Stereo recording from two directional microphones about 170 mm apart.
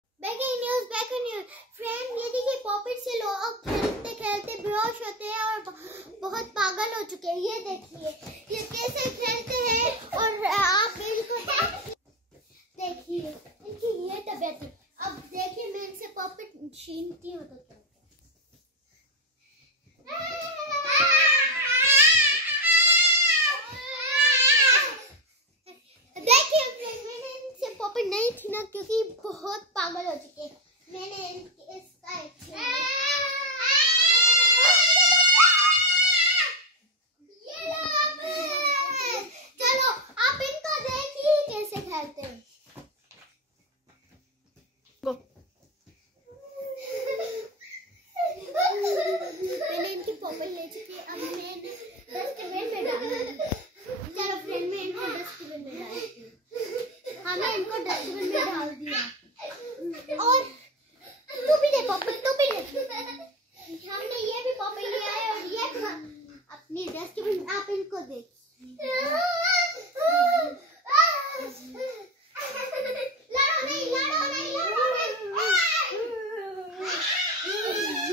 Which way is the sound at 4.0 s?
10° right (ahead or behind).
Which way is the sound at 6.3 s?
5° right (ahead or behind).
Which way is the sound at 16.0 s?
50° right (ahead or behind).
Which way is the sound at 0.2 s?
10° right (ahead or behind).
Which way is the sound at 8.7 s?
60° right (ahead or behind).